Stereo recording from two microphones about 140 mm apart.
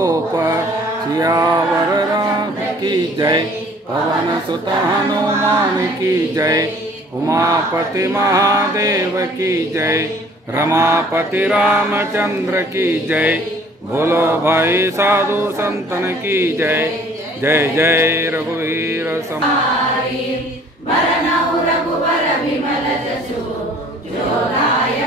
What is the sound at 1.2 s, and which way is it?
Mantra, 25° right (ahead or behind).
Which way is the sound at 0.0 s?
25° right (ahead or behind).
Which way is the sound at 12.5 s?
15° right (ahead or behind).